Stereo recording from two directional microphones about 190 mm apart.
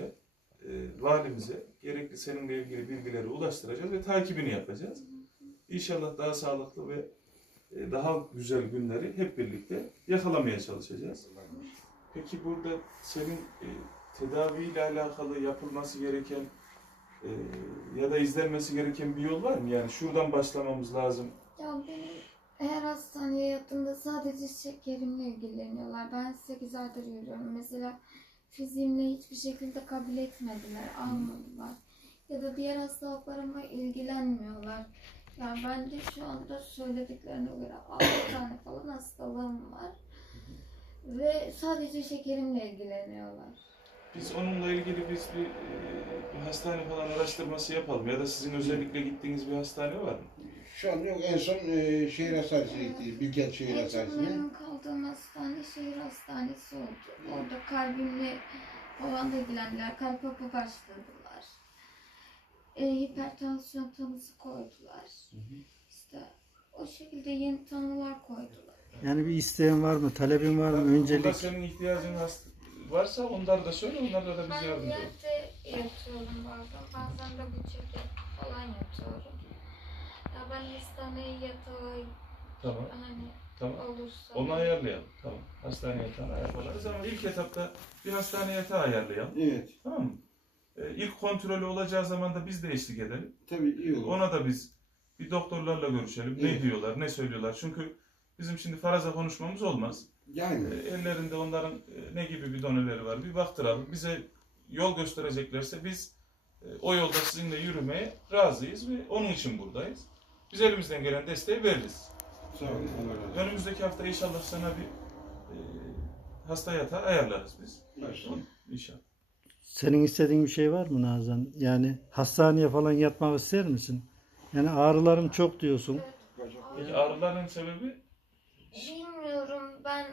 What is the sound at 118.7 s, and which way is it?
Speech, 10° right (ahead or behind).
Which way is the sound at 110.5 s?
25° right (ahead or behind).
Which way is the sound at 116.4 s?
10° right (ahead or behind).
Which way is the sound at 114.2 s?
10° right (ahead or behind).